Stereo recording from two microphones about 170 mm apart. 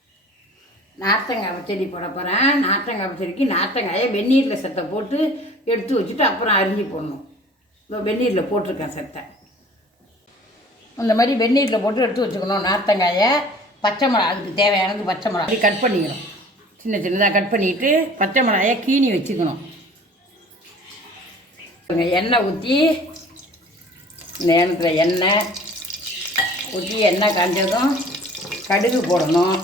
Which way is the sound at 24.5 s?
20° left (ahead or behind).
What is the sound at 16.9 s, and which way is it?
A woman's voice, 50° right (ahead or behind).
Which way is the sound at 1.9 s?
40° left (ahead or behind).